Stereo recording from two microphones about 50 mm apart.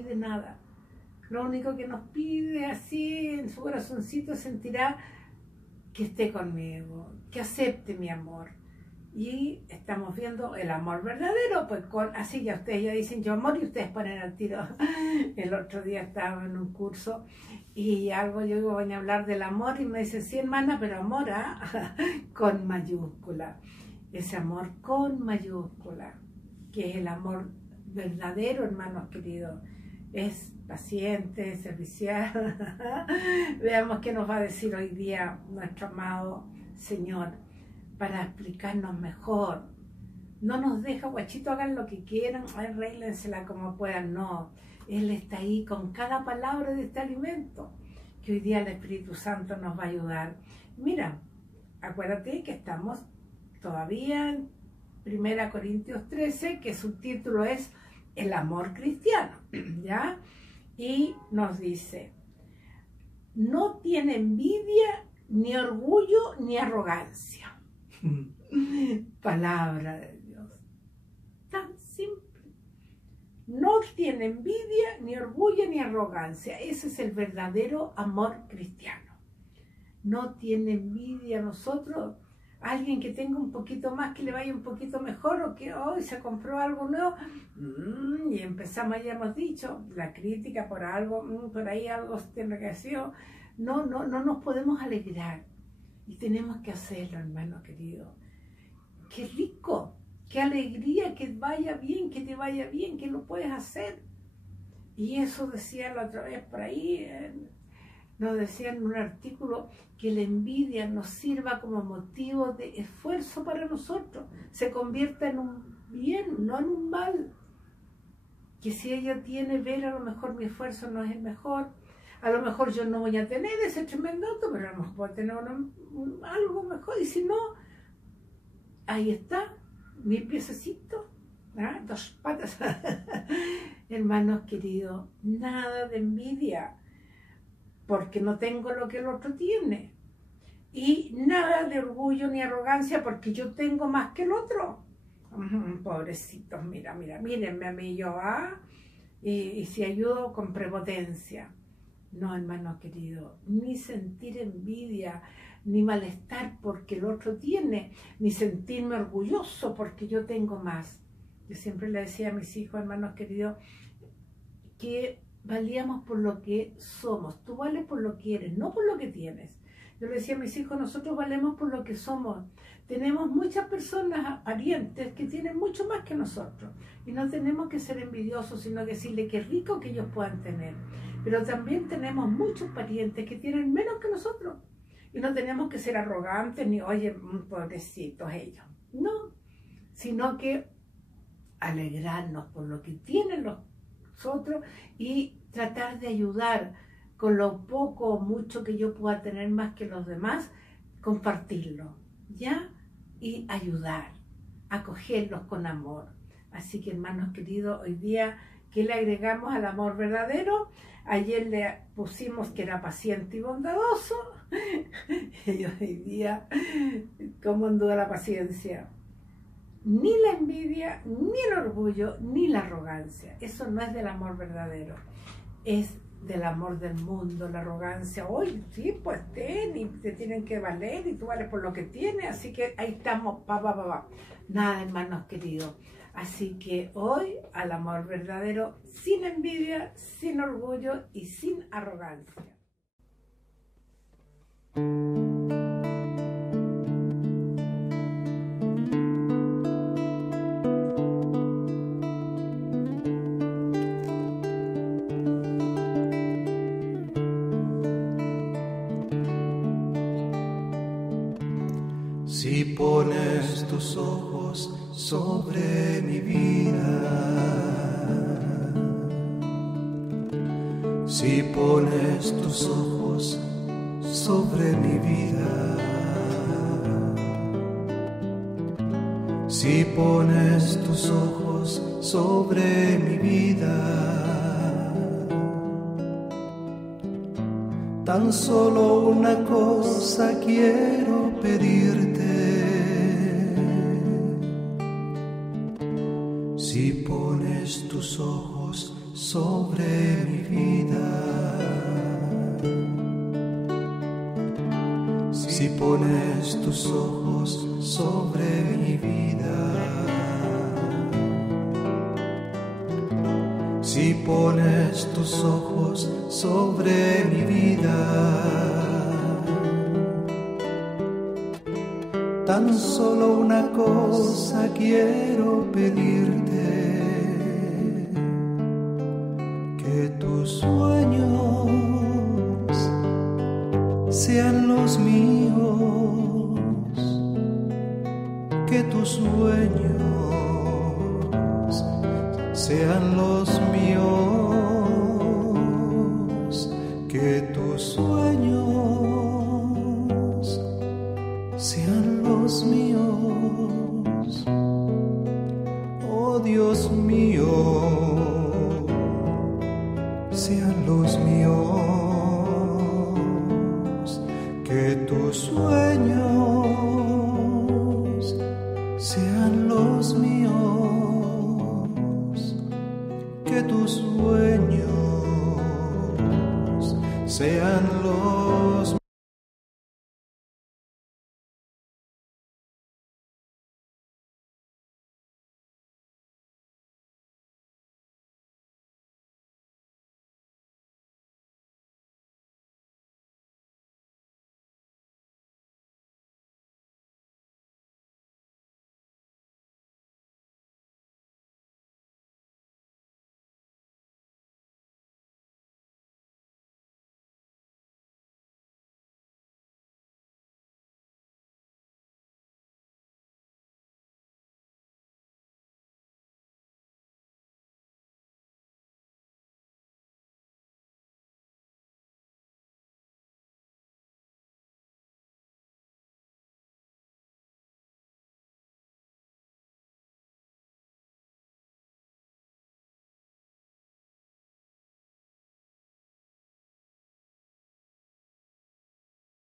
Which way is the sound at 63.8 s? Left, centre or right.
Centre.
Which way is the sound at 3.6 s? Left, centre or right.
Centre.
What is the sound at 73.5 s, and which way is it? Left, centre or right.
Speech, centre.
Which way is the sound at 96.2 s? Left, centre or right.
Centre.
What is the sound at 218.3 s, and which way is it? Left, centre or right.
A woman's voice, centre.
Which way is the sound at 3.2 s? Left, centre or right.
Centre.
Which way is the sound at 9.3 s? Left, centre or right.
Centre.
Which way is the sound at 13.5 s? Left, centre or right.
Centre.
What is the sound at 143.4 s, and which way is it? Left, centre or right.
A woman's voice, centre.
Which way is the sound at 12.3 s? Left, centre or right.
Centre.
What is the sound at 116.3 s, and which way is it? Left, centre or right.
A woman's voice, centre.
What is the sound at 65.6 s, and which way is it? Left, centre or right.
Speech, centre.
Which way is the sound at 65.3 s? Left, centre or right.
Centre.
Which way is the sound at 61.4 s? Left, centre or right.
Centre.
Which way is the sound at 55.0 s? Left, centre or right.
Centre.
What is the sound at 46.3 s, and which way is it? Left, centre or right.
Speech, centre.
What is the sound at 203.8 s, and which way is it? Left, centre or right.
A woman's voice, centre.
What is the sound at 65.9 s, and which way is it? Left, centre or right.
Speech, centre.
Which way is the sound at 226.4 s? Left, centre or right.
Centre.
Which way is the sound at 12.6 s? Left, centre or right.
Centre.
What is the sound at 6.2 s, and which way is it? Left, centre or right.
A man's voice, centre.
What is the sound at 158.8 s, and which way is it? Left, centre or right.
Speech, centre.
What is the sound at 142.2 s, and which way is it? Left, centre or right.
A woman's voice, centre.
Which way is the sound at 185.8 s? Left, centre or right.
Centre.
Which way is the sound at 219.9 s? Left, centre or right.
Centre.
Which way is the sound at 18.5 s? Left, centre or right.
Centre.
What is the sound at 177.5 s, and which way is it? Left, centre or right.
A woman's voice, centre.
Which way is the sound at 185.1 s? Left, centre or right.
Centre.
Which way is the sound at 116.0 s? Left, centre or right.
Centre.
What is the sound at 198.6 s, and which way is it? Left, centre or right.
A woman's voice, centre.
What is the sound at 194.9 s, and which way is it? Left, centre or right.
A woman's voice, centre.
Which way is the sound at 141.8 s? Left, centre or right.
Centre.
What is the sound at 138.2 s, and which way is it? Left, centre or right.
Speech, centre.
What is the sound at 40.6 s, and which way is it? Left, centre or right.
A woman's voice, centre.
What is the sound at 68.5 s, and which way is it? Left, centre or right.
Speech, centre.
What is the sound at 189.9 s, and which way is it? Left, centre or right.
A woman's voice, centre.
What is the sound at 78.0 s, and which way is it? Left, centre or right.
Speech, centre.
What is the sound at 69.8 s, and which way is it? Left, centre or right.
Speech, centre.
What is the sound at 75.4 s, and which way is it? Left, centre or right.
Speech, centre.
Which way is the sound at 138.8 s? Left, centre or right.
Centre.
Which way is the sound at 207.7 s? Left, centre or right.
Centre.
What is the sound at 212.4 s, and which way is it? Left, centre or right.
A woman's voice, centre.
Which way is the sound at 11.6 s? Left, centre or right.
Left.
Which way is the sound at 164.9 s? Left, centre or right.
Centre.